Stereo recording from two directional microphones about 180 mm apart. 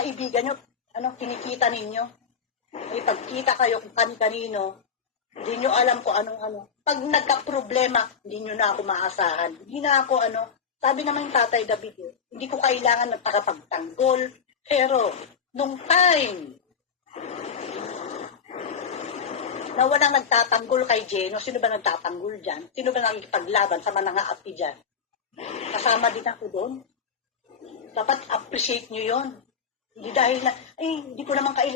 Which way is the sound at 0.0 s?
35° left (ahead or behind).